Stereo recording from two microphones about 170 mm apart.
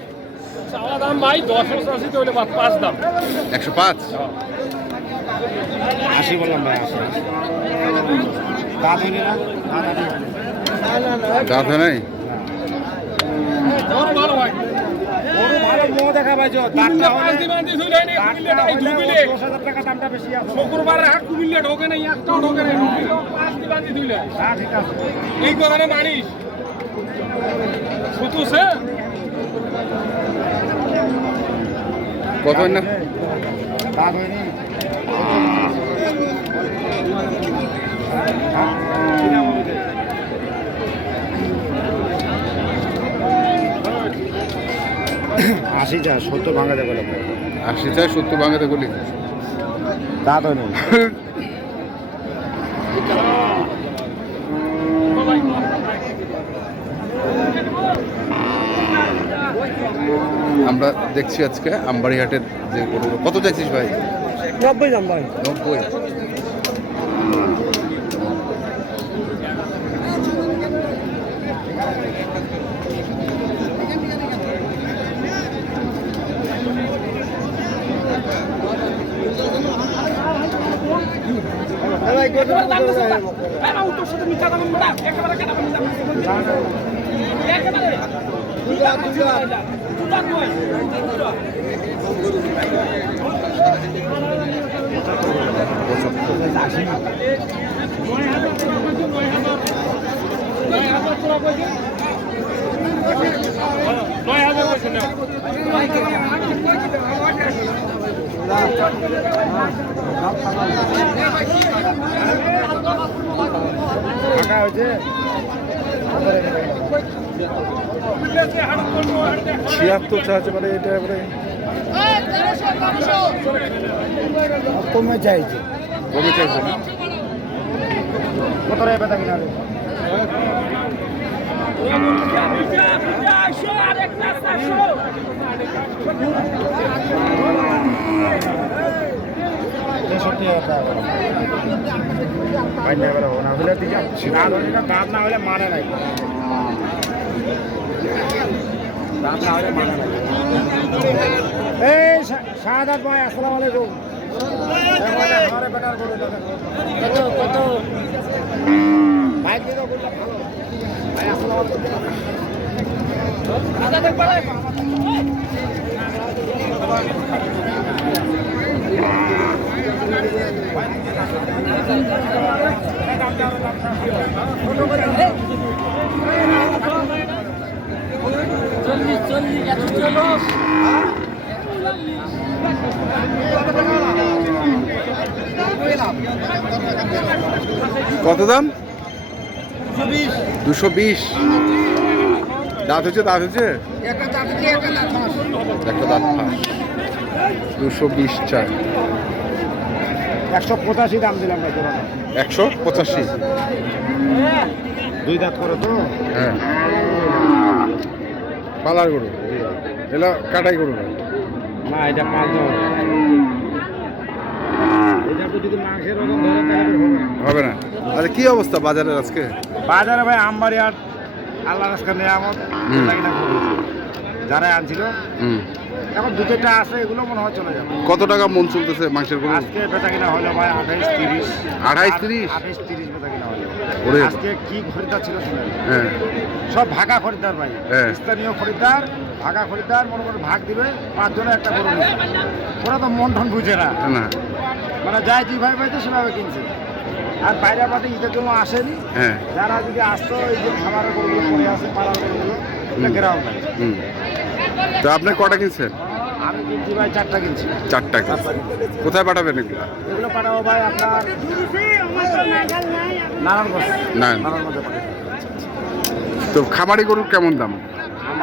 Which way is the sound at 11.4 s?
5° right (ahead or behind).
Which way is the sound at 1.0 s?
5° right (ahead or behind).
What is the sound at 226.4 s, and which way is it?
Speech, 35° right (ahead or behind).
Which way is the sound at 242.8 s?
35° right (ahead or behind).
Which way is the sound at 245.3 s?
30° right (ahead or behind).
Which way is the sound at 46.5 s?
40° right (ahead or behind).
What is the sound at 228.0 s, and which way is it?
Speech, 15° left (ahead or behind).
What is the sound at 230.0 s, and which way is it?
Speech, 40° right (ahead or behind).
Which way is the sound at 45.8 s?
60° right (ahead or behind).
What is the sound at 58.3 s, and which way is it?
Sheep, 40° right (ahead or behind).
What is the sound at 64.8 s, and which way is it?
Speech, 65° right (ahead or behind).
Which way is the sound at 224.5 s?
45° right (ahead or behind).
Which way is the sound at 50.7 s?
5° right (ahead or behind).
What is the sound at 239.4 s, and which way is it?
Speech, 30° right (ahead or behind).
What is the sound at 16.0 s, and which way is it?
A man's voice, 70° right (ahead or behind).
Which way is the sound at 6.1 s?
55° right (ahead or behind).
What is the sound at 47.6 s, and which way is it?
A man's voice, 10° right (ahead or behind).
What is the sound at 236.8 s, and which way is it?
Speech, 35° right (ahead or behind).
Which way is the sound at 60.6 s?
Centre (ahead or behind).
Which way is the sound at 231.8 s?
5° left (ahead or behind).